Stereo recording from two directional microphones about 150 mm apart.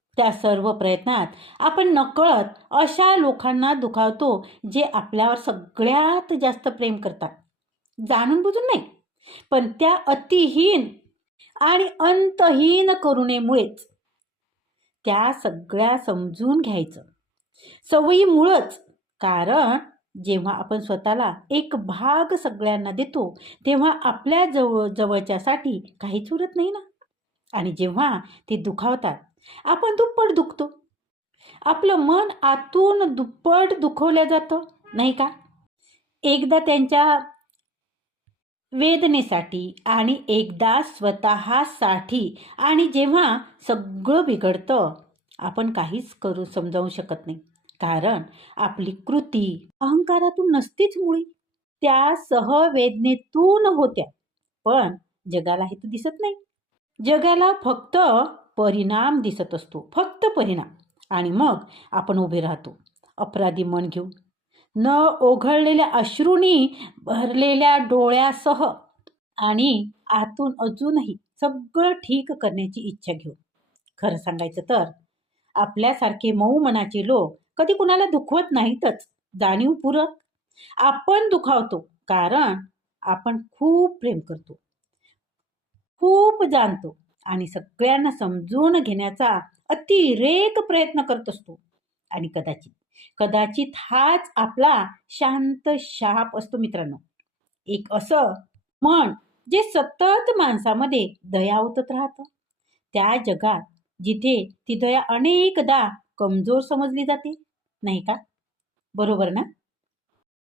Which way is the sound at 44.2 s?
40° right (ahead or behind).